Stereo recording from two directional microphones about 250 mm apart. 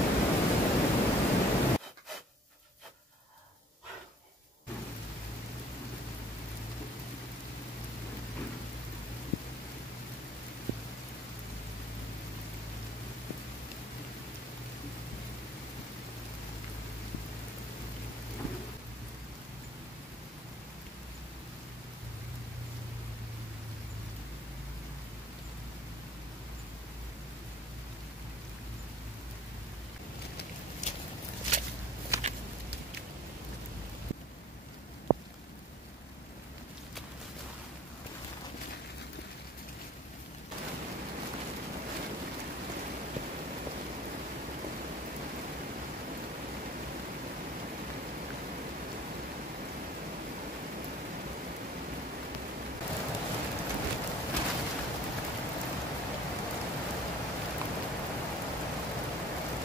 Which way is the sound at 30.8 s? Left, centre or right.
Left.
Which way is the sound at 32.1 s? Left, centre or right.
Centre.